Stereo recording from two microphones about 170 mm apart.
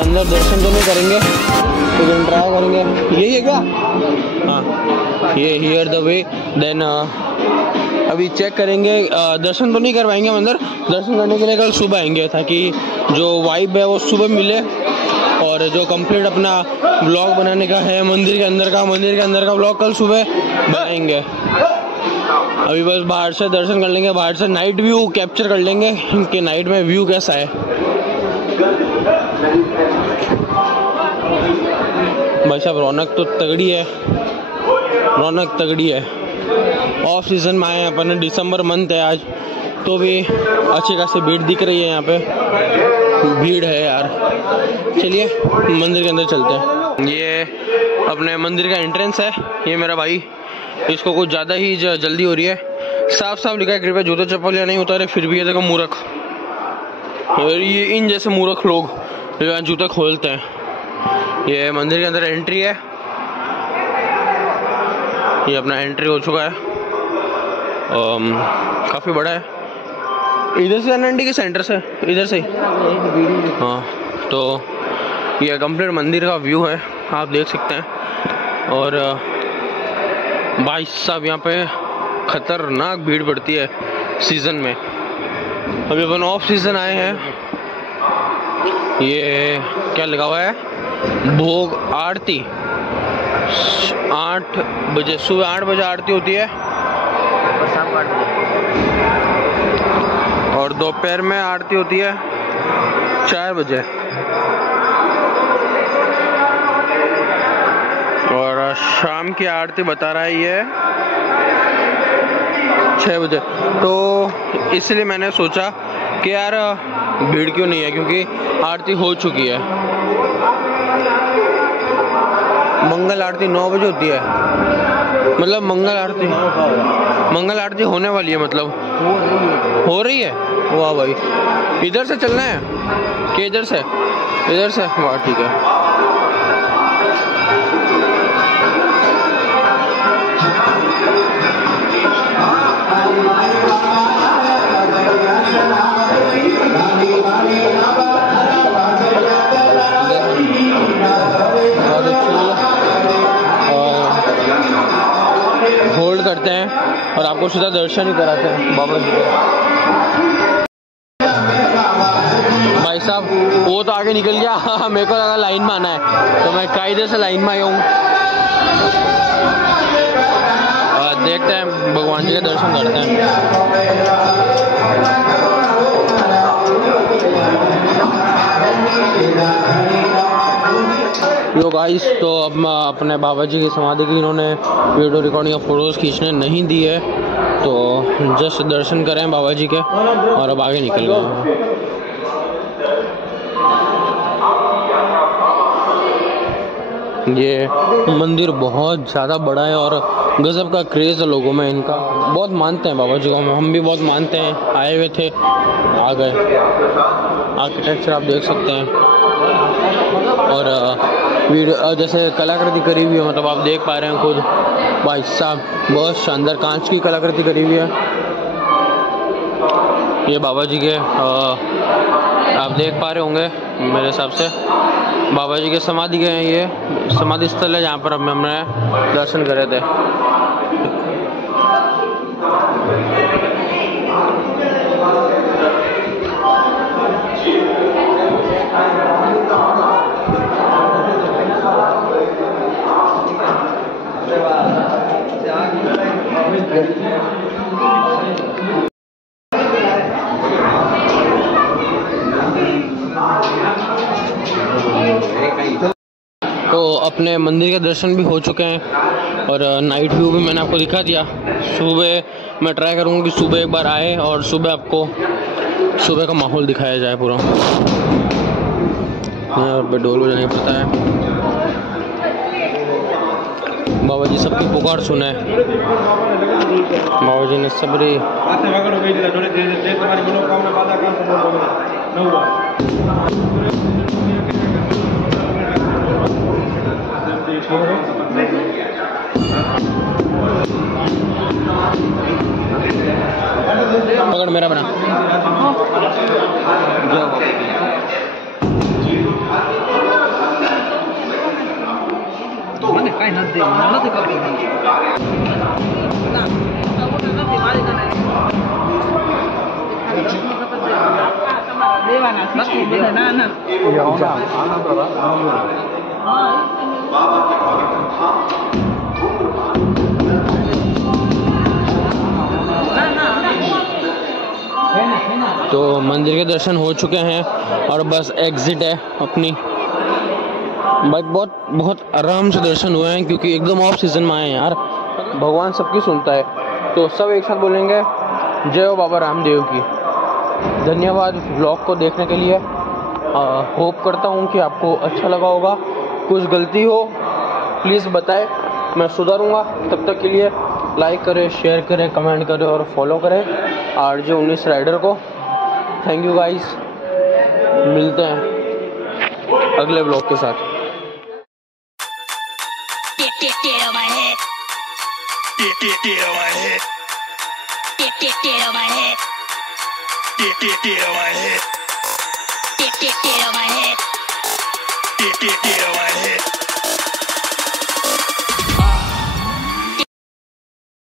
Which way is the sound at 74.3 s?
35° right (ahead or behind).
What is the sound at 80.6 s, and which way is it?
A man's voice, 30° right (ahead or behind).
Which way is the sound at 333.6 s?
55° right (ahead or behind).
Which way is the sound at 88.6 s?
35° right (ahead or behind).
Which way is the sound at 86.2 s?
15° right (ahead or behind).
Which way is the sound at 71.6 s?
5° left (ahead or behind).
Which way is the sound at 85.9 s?
30° right (ahead or behind).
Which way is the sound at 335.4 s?
20° left (ahead or behind).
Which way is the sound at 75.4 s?
15° right (ahead or behind).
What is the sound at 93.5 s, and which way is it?
Speech, 35° right (ahead or behind).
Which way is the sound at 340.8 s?
15° left (ahead or behind).